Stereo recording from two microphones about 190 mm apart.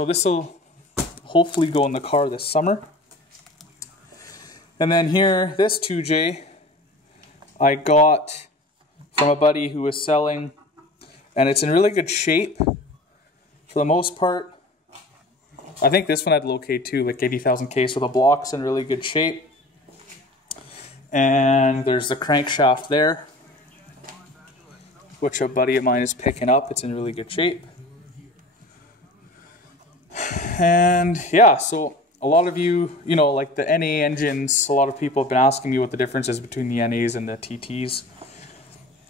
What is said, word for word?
So this will hopefully go in the car this summer. And then here, this two J, I got from a buddy who was selling, and it's in really good shape for the most part. I think this one had low K too, like eighty thousand K, so the block's in really good shape. And there's the crankshaft there, which a buddy of mine is picking up. It's in really good shape. And yeah, so a lot of you, you know, like the N A engines, a lot of people have been asking me what the difference is between the N As and the T Ts.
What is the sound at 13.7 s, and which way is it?
Speech, 35° left (ahead or behind).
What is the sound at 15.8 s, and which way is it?
Speech, 55° left (ahead or behind).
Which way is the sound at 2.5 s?
40° left (ahead or behind).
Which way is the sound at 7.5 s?
40° left (ahead or behind).